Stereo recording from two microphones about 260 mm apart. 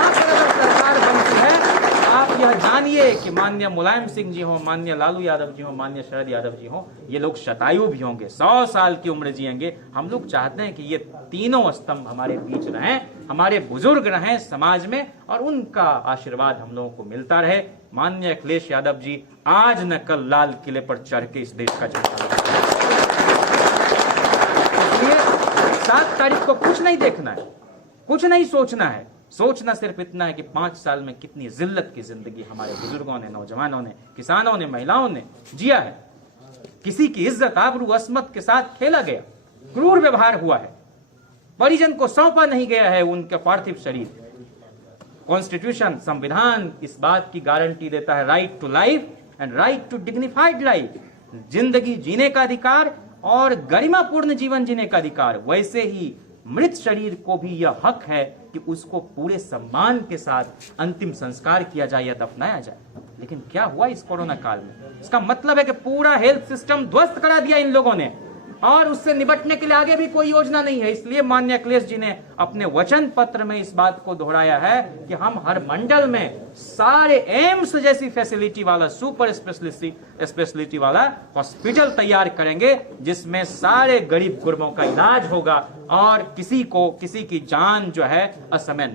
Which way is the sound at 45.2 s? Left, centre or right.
Right.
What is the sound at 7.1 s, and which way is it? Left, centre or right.
A man's voice, right.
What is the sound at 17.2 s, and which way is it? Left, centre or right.
A man's voice, right.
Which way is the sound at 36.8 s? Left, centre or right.
Right.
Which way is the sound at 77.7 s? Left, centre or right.
Right.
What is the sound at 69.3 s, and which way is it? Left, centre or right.
A man's voice, right.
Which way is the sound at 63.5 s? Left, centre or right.
Right.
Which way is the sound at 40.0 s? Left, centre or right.
Right.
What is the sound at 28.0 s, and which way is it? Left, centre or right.
Speech, right.